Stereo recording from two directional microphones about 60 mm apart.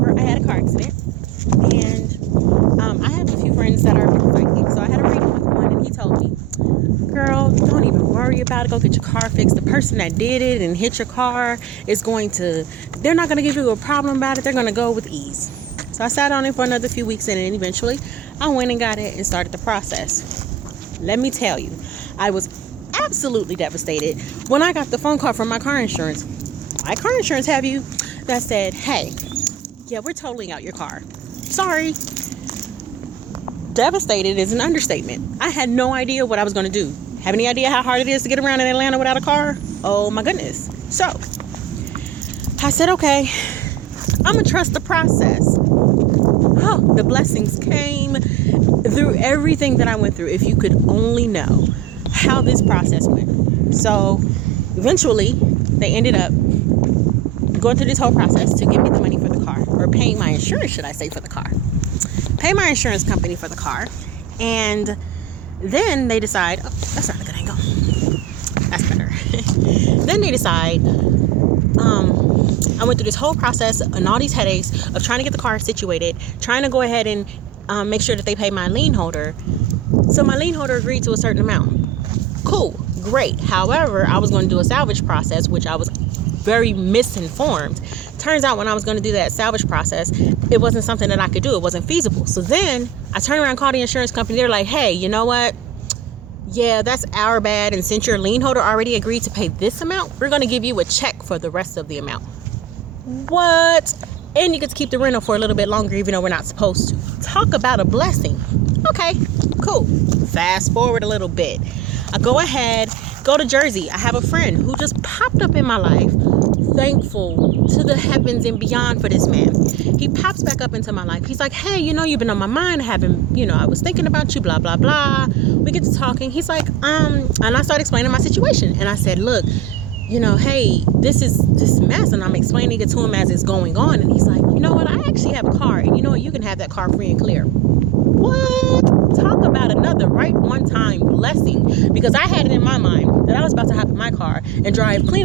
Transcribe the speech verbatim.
I had a car accident, and um, I have a few friends that are psychics, so I had a reading with one, and he told me, girl, don't even worry about it. Go get your car fixed. The person that did it and hit your car is going to, they're not going to give you a problem about it. They're going to go with ease. So I sat on it for another few weeks, and then eventually I went and got it and started the process. Let me tell you, I was absolutely devastated when I got the phone call from my car insurance. My car insurance have you that said, hey, yeah, we're totaling out your car. Sorry. Devastated is an understatement. I had no idea what I was going to do. Have any idea how hard it is to get around in Atlanta without a car? Oh my goodness. So I said, okay, I'm going to trust the process. Oh, the blessings came through everything that I went through. If you could only know how this process went. So eventually they ended up going through this whole process to give me the money for the car, or paying my insurance, should I say, for the car. Pay my insurance company for the car, and then they decide, oh, that's not a good angle. That's better. Then they decide, um, I went through this whole process and all these headaches of trying to get the car situated, trying to go ahead and um, make sure that they pay my lien holder. So my lien holder agreed to a certain amount. Cool, great. However, I was going to do a salvage process, which I was very misinformed. Turns out when I was going to do that salvage process, it wasn't something that I could do. It wasn't feasible. So then I turned around and called the insurance company. They're like, hey, you know what? Yeah, that's our bad. And since your lien holder already agreed to pay this amount, we're going to give you a check for the rest of the amount. What? And you get to keep the rental for a little bit longer, even though we're not supposed to. Talk about a blessing. Okay, cool. Fast forward a little bit. I go ahead, go to Jersey. I have a friend who just popped up in my life. Thankful to the heavens and beyond for this man. He pops back up into my life. He's like, hey, you know, you've been on my mind. I haven't, you know, I was thinking about you, blah, blah, blah. We get to talking. He's like, um, and I start explaining my situation. And I said, look, you know, hey, this is this mess. And I'm explaining it to him as it's going on. And he's like, you know what? I actually have a car. And you know what? You can have that car free and clear. What? Talk about another right one time blessing. Because I had it in my mind that I was about to hop in my car and drive clean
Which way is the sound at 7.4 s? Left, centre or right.
Left.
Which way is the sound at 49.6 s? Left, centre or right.
Left.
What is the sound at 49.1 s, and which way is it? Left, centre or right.
Speech, left.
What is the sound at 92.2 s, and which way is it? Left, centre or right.
Speech, left.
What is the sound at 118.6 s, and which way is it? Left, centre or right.
Speech, centre.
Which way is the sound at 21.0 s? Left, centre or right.
Left.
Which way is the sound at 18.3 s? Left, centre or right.
Centre.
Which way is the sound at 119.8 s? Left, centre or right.
Centre.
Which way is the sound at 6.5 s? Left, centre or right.
Left.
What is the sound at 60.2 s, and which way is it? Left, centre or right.
Speech, left.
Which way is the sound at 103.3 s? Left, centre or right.
Left.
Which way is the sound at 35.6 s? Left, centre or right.
Left.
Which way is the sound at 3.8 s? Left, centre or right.
Left.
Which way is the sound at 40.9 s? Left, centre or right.
Left.